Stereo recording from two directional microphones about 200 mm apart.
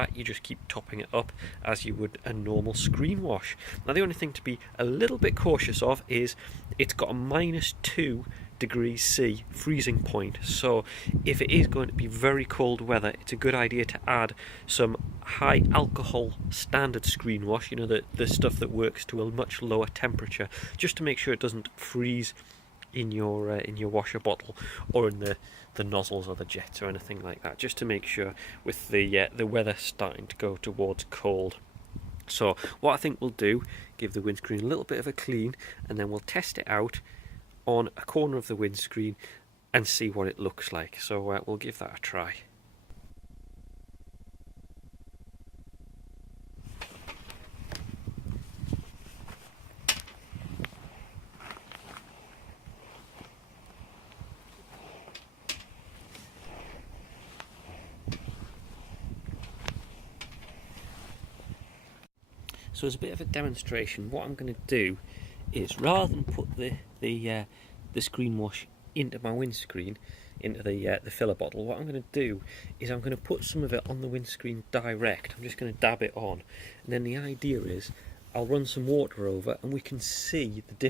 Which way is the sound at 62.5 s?
50° right (ahead or behind).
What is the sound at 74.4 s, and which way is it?
Speech, centre (ahead or behind).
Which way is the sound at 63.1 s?
Centre (ahead or behind).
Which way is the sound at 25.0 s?
15° right (ahead or behind).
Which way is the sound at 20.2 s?
5° left (ahead or behind).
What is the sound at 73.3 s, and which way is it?
Speech, 15° left (ahead or behind).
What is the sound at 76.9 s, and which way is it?
Speech, centre (ahead or behind).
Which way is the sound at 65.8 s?
5° left (ahead or behind).